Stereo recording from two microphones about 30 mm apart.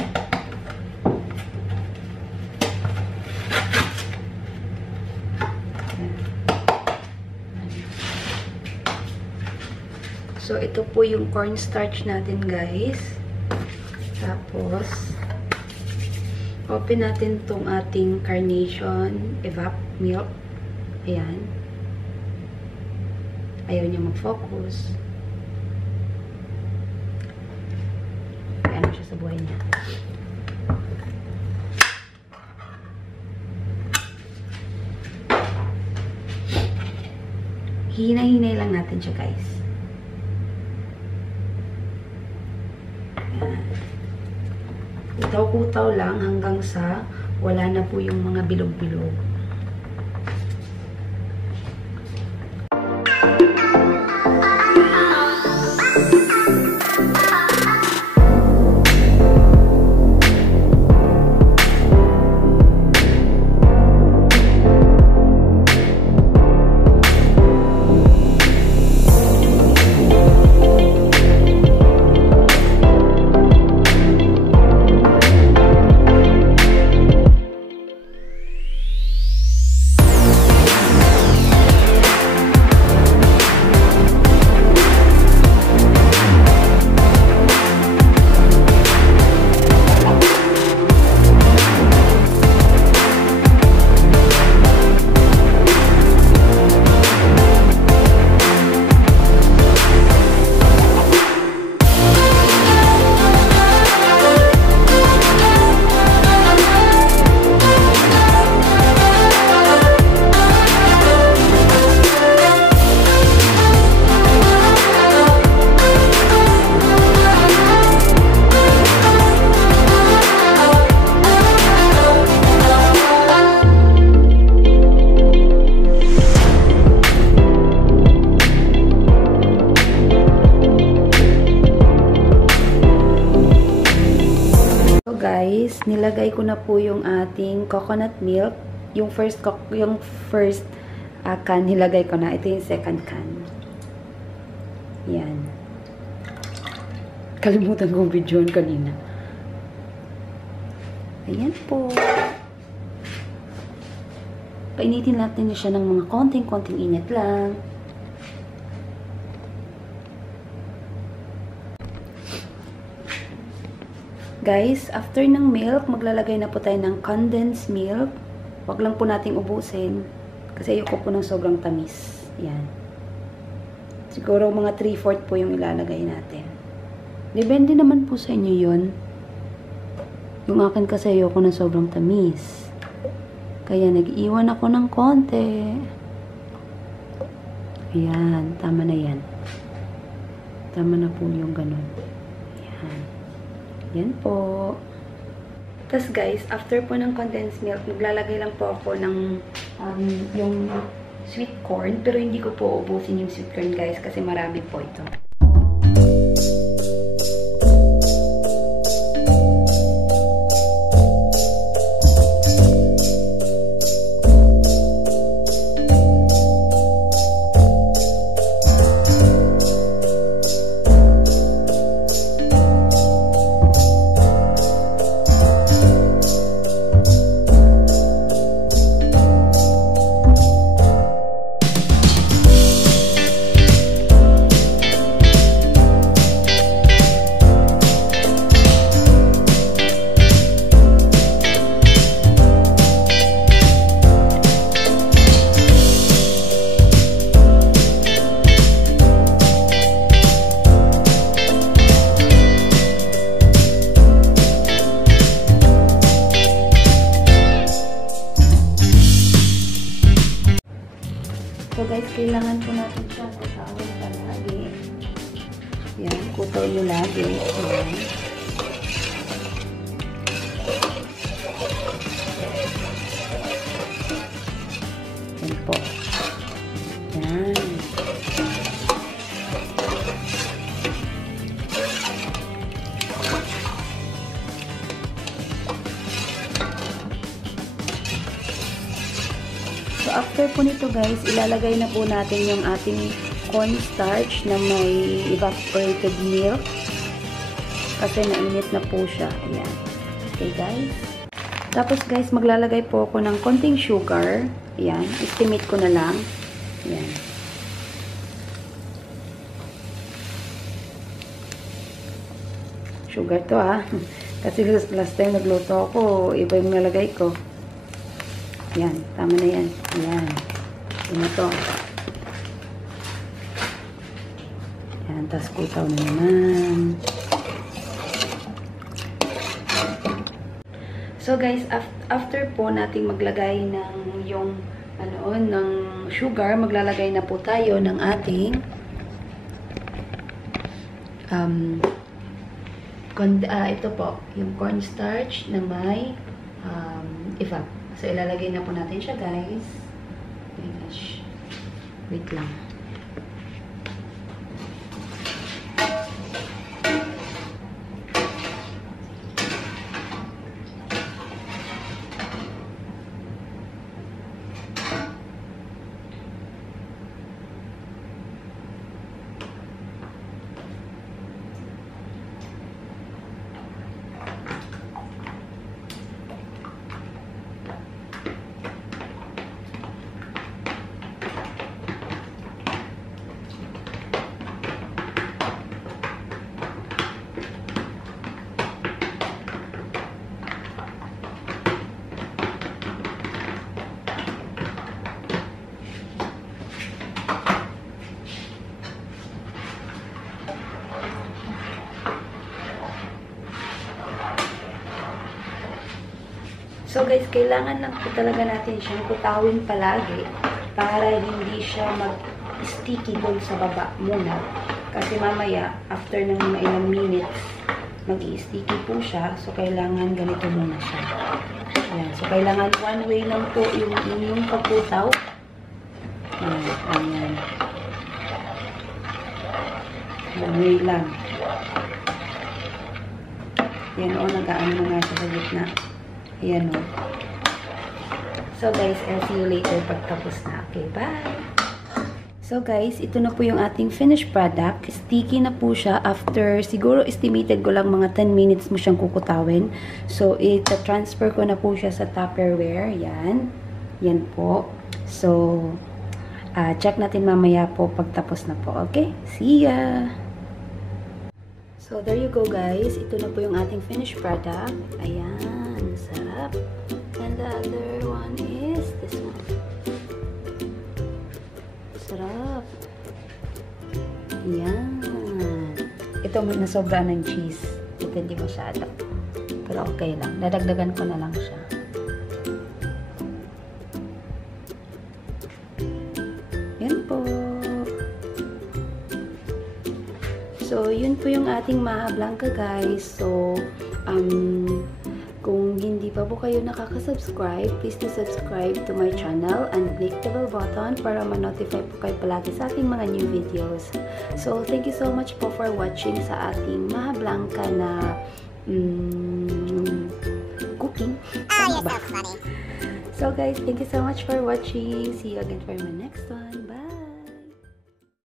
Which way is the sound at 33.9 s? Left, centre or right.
Centre.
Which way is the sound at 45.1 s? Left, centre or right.
Centre.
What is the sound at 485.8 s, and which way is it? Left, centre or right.
Music, centre.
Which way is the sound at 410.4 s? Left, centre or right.
Centre.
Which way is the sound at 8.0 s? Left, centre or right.
Centre.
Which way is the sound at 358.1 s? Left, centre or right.
Centre.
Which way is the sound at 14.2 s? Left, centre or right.
Centre.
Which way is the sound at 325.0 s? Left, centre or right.
Centre.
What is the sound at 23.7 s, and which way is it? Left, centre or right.
Speech, centre.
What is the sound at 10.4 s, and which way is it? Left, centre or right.
A woman's voice, centre.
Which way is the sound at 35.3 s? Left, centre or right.
Centre.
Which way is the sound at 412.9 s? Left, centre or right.
Centre.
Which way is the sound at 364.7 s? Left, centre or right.
Centre.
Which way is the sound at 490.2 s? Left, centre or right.
Centre.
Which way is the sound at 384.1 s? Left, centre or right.
Centre.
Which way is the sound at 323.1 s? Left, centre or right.
Centre.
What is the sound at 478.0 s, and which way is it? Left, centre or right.
Music, centre.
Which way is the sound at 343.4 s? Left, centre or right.
Centre.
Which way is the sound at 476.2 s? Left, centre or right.
Centre.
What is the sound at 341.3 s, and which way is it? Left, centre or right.
Speech, right.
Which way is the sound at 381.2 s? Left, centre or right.
Centre.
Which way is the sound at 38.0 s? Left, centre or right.
Centre.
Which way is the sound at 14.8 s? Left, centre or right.
Centre.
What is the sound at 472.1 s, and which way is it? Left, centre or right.
A woman's voice, centre.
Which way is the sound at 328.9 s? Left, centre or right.
Centre.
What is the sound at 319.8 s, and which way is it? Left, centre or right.
Speech, centre.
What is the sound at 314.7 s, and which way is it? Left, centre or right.
Speech, centre.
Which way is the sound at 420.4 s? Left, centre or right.
Centre.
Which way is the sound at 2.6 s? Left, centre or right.
Centre.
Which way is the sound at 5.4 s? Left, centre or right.
Centre.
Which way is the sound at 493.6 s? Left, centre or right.
Centre.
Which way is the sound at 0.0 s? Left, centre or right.
Centre.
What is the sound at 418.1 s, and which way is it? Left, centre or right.
Speech, centre.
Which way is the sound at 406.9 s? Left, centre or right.
Centre.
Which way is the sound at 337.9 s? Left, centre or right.
Right.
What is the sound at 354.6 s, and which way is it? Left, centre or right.
Music, centre.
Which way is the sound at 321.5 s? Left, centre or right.
Right.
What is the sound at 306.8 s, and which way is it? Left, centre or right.
Vehicle, right.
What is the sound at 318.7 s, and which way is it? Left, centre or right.
Speech, centre.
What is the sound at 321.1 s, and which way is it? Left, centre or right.
Vehicle, right.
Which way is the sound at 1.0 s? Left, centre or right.
Right.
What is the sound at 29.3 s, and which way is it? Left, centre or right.
Speech, centre.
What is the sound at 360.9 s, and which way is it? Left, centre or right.
Music, centre.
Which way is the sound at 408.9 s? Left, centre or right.
Centre.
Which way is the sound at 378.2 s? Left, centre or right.
Centre.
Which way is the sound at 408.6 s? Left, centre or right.
Centre.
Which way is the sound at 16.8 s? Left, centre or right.
Centre.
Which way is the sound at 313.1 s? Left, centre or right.
Centre.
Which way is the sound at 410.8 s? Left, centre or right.
Centre.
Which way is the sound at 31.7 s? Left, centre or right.
Centre.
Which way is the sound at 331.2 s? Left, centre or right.
Centre.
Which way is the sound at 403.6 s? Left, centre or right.
Centre.